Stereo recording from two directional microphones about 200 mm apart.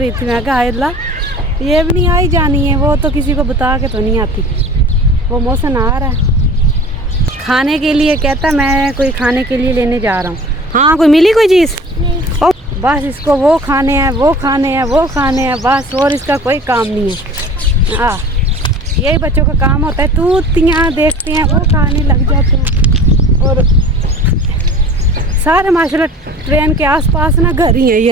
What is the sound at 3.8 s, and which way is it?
Speech, 25° right (ahead or behind).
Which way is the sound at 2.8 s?
10° right (ahead or behind).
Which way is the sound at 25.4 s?
10° right (ahead or behind).